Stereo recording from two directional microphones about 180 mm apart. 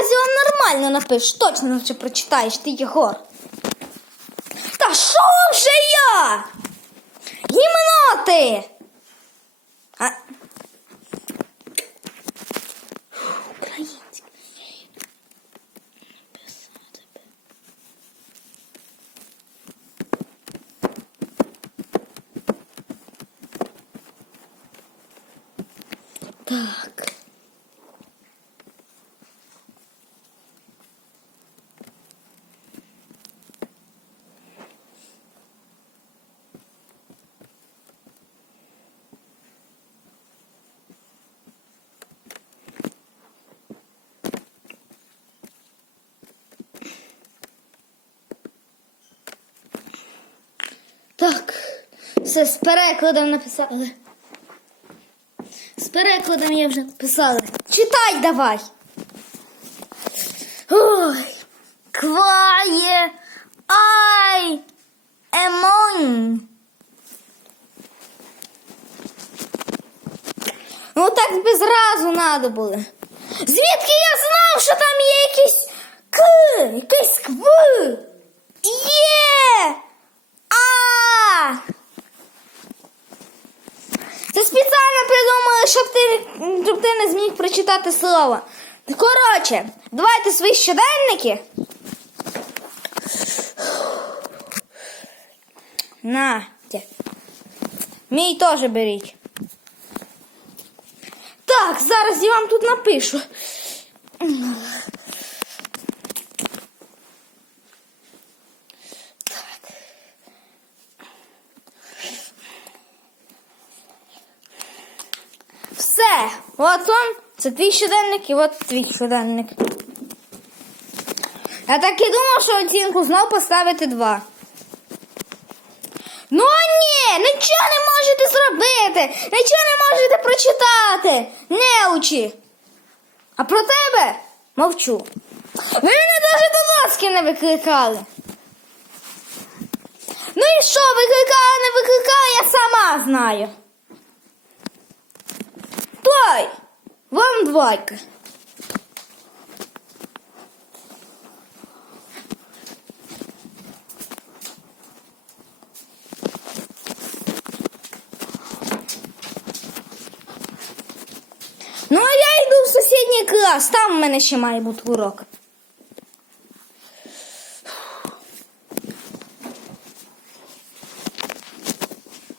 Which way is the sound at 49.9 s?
30° left (ahead or behind).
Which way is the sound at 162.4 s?
15° left (ahead or behind).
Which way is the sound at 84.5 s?
5° right (ahead or behind).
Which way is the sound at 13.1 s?
30° left (ahead or behind).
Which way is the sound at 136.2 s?
Centre (ahead or behind).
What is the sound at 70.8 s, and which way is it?
A child's voice, centre (ahead or behind).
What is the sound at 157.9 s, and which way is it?
Clip-clop, 45° right (ahead or behind).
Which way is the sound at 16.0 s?
30° left (ahead or behind).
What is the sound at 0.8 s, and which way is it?
Speech, 20° left (ahead or behind).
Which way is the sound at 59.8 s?
20° left (ahead or behind).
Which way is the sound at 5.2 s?
10° right (ahead or behind).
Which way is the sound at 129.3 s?
5° left (ahead or behind).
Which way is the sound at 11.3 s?
40° left (ahead or behind).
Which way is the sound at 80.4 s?
Centre (ahead or behind).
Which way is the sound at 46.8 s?
35° left (ahead or behind).